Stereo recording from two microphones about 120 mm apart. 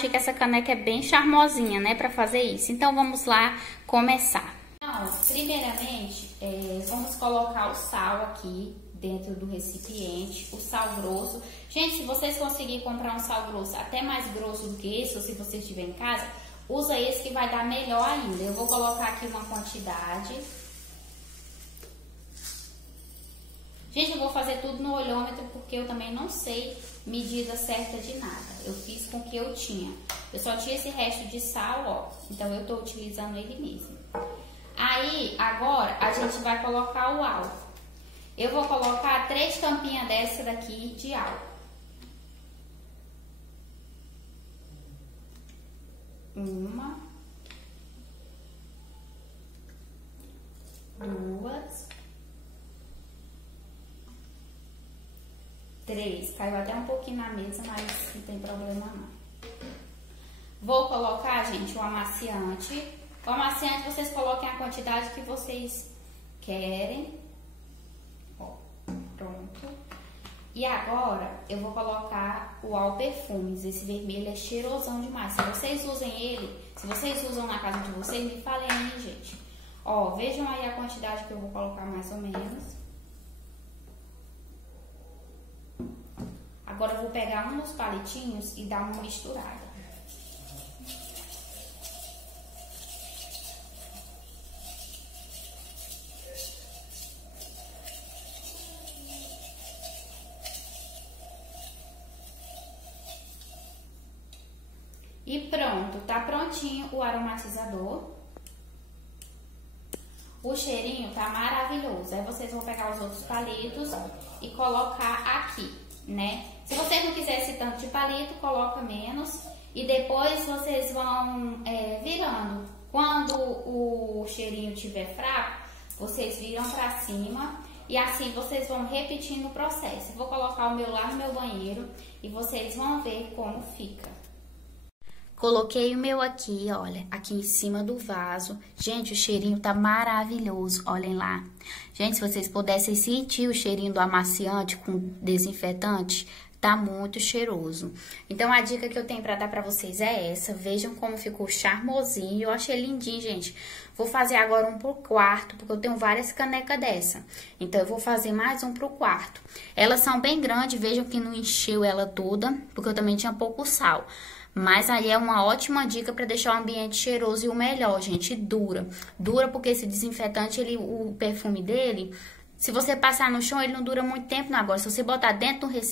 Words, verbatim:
Achei que essa caneca é bem charmosinha, né, pra fazer isso. Então, vamos lá começar. Então, primeiramente, é, vamos colocar o sal aqui dentro do recipiente, o sal grosso. Gente, se vocês conseguirem comprar um sal grosso até mais grosso do que esse, ou se você estiver em casa, usa esse que vai dar melhor ainda. Eu vou colocar aqui uma quantidade. Gente, eu vou fazer tudo no olhômetro porque eu também não sei medida certa de nada. Eu fiz com o que eu tinha. Eu só tinha esse resto de sal, ó. Então, eu tô utilizando ele mesmo. Aí, agora, a gente vai colocar o álcool. Eu vou colocar três tampinhas dessa daqui de álcool. Uma. Duas. Três. Caiu até um pouquinho na mesa, mas não tem problema não. Vou colocar, gente, o amaciante. O amaciante, vocês coloquem a quantidade que vocês querem. Ó, pronto. E agora, eu vou colocar o All Perfumes. Esse vermelho é cheirosão demais. Se vocês usem ele, se vocês usam na casa de vocês, me falem aí, gente. Ó, vejam aí a quantidade que eu vou colocar mais ou menos. Agora, eu vou pegar um dos palitinhos e dar uma misturada. E pronto, tá prontinho o aromatizador. O cheirinho tá maravilhoso. Aí vocês vão pegar os outros palitos e colocar aqui, né? Se vocês não quiserem esse tanto de palito, coloca menos. E depois vocês vão é, virando. Quando o cheirinho estiver fraco, vocês viram pra cima. E assim vocês vão repetindo o processo. Vou colocar o meu lá no meu banheiro e vocês vão ver como fica. Coloquei o meu aqui, olha, aqui em cima do vaso. Gente, o cheirinho tá maravilhoso, olhem lá. Gente, se vocês pudessem sentir o cheirinho do amaciante com desinfetante, tá muito cheiroso. Então, a dica que eu tenho pra dar pra vocês é essa. Vejam como ficou charmosinho. Eu achei lindinho, gente. Vou fazer agora um pro quarto, porque eu tenho várias canecas dessa. Então, eu vou fazer mais um pro quarto. Elas são bem grandes, vejam que não encheu ela toda, porque eu também tinha pouco sal. Mas aí é uma ótima dica para deixar o ambiente cheiroso e o melhor, gente, dura. Dura porque esse desinfetante, ele, o perfume dele, se você passar no chão, ele não dura muito tempo. Não. Agora, se você botar dentro do recipiente,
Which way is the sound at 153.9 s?
Centre (ahead or behind).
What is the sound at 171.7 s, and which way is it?
A woman's voice, centre (ahead or behind).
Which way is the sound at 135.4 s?
5° right (ahead or behind).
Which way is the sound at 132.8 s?
70° left (ahead or behind).